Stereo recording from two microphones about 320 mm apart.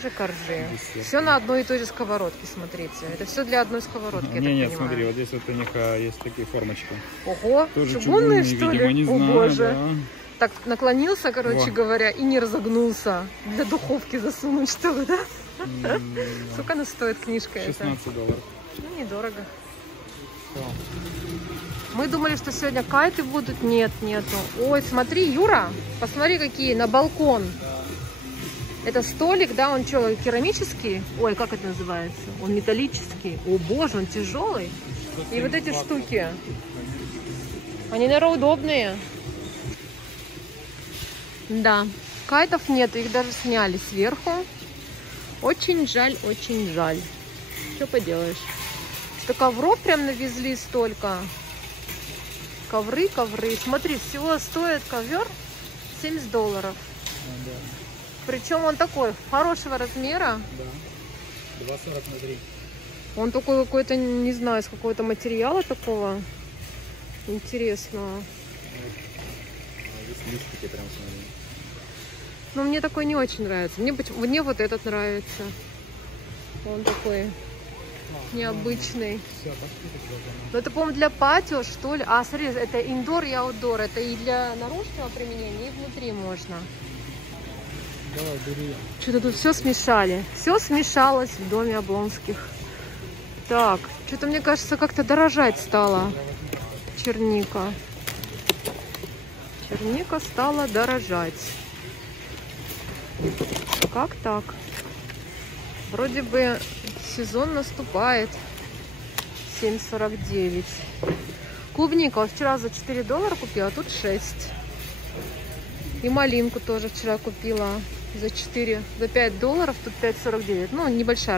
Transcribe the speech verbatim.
Коржи. Все на одной и той же сковородке, смотрите. Это все для одной сковородки. Не, нет, смотри, вот здесь вот у них а, есть такие формочки. Ого, тоже чугунные, чугунные, что ли? Не знаю, о боже. Да. Так наклонился, короче Во. говоря, и не разогнулся. Для духовки засунуть, чтобы, да? Mm, да. Сколько она стоит, книжка эта? шестнадцать долларов. Ну, недорого. О. Мы думали, что сегодня кайты будут. Нет, нету. Ой, смотри, Юра, посмотри, какие на балкон. Это столик, да, он что, керамический? Ой, как это называется? Он металлический. О боже, он тяжелый. И вот эти штуки. Они, наверное, удобные. Да, кайтов нет, их даже сняли сверху. Очень жаль, очень жаль. Что поделаешь? Что ковров прям навезли столько. Ковры, ковры. Смотри, всего стоит ковер семьдесят долларов. Да. Причем он такой, хорошего размера. Да. два сорок на три. Он такой какой-то, не знаю, с какого-то материала такого интересного. Здесь листики прям смотри. Но мне такой не очень нравится. Мне, мне вот этот нравится. Он такой а, необычный. Все, но это, по-моему, для патио, что ли. А, смотри, это индор и аутдор. Это и для наружного применения, и внутри можно. Давай, бери. Что-то тут все смешали. Все смешалось в доме Облонских. Так, что-то, мне кажется, как-то дорожать стало. Черника. Черника стала дорожать. Как так? Вроде бы сезон наступает. семь сорок девять. Клубника вчера за четыре доллара купила, а тут шесть. И малинку тоже вчера купила за четыре, за пять долларов, тут пять сорок девять. Ну, небольшая.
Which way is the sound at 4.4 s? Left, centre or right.
Left.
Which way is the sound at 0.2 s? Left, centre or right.
Centre.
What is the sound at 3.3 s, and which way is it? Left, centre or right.
Speech, centre.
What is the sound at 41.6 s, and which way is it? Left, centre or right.
Speech, centre.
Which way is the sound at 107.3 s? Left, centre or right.
Centre.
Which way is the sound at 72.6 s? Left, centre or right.
Centre.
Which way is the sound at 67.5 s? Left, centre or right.
Centre.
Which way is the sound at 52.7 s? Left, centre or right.
Centre.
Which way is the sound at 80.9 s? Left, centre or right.
Centre.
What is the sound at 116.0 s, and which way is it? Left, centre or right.
Speech, centre.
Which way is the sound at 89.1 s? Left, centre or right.
Centre.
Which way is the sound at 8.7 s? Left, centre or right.
Left.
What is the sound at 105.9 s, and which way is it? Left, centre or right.
Speech, centre.